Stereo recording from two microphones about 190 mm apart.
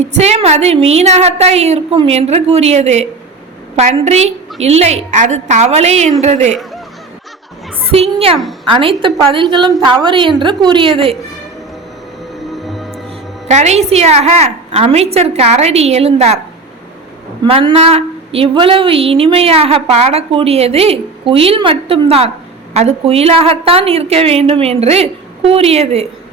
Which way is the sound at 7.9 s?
30° right (ahead or behind).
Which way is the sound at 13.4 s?
35° right (ahead or behind).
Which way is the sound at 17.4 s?
30° right (ahead or behind).